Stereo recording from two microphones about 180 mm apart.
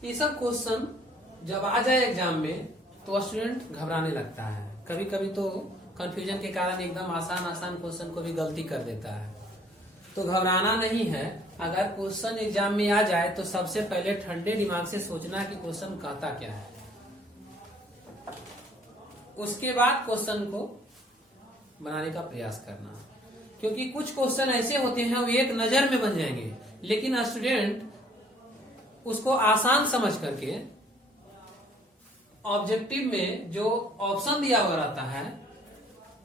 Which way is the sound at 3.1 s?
5° left (ahead or behind).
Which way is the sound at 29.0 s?
10° left (ahead or behind).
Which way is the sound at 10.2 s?
20° left (ahead or behind).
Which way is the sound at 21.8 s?
Centre (ahead or behind).